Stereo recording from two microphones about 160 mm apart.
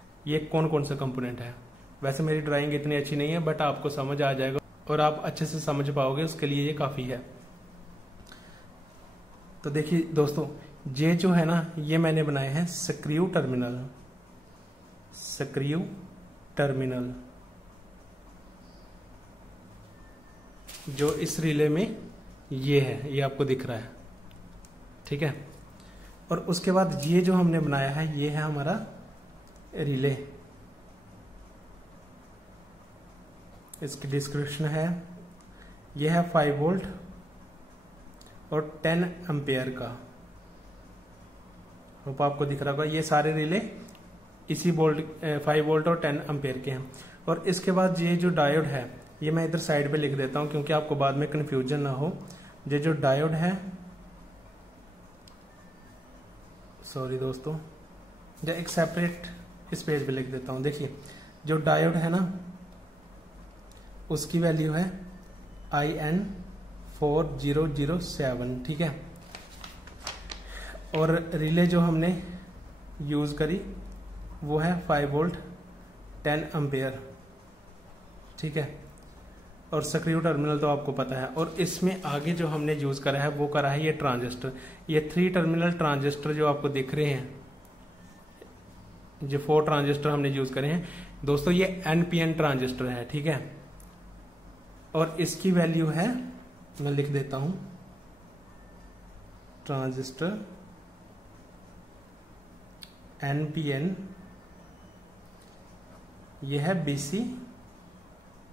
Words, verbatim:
ये कौन कौन सा कंपोनेंट है। वैसे मेरी ड्राइंग इतनी अच्छी नहीं है, बट आपको समझ आ जाएगा और आप अच्छे से समझ पाओगे, उसके लिए ये काफ़ी है। तो देखिए दोस्तों, ये जो है ना, ये मैंने बनाए हैं स्क्रू टर्मिनल, स्क्रू टर्मिनल जो इस रिले में ये है, ये आपको दिख रहा है, ठीक है। और उसके बाद ये जो हमने बनाया है, ये है हमारा रिले। इसकी डिस्क्रिप्शन है, ये है फाइव वोल्ट और टेन एम्पेयर का। होप आपको दिख रहा होगा, ये सारे रिले इसी वोल्ट फाइव वोल्ट और टेन एम्पेयर के हैं। और इसके बाद ये जो डायोड है, ये मैं इधर साइड पे लिख देता हूं क्योंकि आपको बाद में कंफ्यूजन ना हो। ये जो डायोड है, सॉरी दोस्तों, या एक सेपरेट इस पेज पे लिख देता हूं। देखिए जो डायोड है ना, उसकी वैल्यू है I N four zero zero seven, ठीक है। और रिले जो हमने यूज करी वो है फाइव वोल्ट टेन एम्पेयर, ठीक है। और स्क्रू टर्मिनल तो आपको पता है। और इसमें आगे जो हमने यूज करा है वो करा है ये ट्रांजिस्टर, ये थ्री टर्मिनल ट्रांजिस्टर जो आपको दिख रहे हैं, जो फोर ट्रांजिस्टर हमने यूज करे हैं दोस्तों, ये एनपीएन ट्रांजिस्टर है, ठीक है। और इसकी वैल्यू है, मैं लिख देता हूं, ट्रांजिस्टर एनपीएन, ये है बीसी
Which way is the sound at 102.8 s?
20° right (ahead or behind).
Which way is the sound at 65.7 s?
25° right (ahead or behind).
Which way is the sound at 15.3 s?
15° right (ahead or behind).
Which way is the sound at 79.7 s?
15° right (ahead or behind).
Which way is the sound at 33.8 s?
15° right (ahead or behind).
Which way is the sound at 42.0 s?
20° right (ahead or behind).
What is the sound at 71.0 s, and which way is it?
Speech, 20° right (ahead or behind).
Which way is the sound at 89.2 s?
10° right (ahead or behind).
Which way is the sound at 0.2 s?
10° right (ahead or behind).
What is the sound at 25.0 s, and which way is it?
A man's voice, 10° right (ahead or behind).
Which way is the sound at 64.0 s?
20° right (ahead or behind).